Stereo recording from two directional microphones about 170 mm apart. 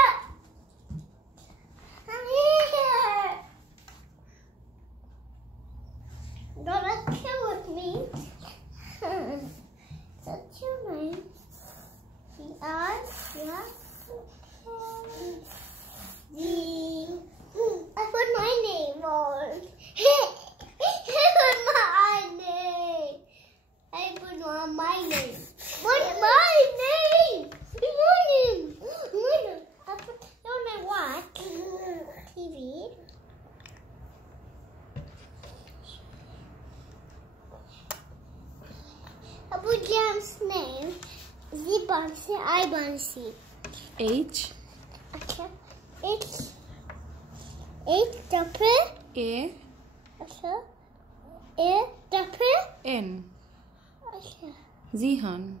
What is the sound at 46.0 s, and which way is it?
A child's voice, 15° right (ahead or behind).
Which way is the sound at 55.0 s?
40° right (ahead or behind).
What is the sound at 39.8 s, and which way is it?
A child's voice, 10° right (ahead or behind).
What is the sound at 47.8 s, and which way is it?
A child's voice, 30° right (ahead or behind).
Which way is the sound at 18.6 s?
10° right (ahead or behind).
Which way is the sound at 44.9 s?
20° right (ahead or behind).